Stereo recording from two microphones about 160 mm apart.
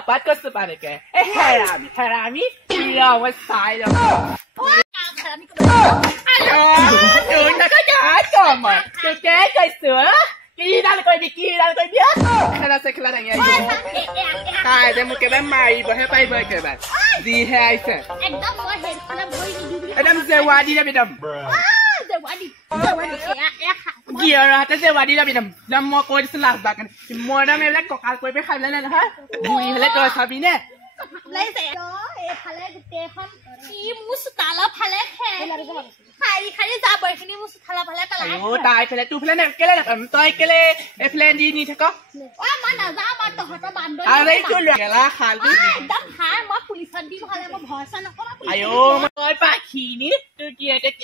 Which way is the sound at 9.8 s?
25° left (ahead or behind).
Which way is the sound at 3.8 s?
Centre (ahead or behind).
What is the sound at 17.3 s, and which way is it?
Speech, 70° left (ahead or behind).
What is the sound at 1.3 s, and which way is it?
Speech, centre (ahead or behind).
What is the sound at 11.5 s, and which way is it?
A woman's voice, 20° left (ahead or behind).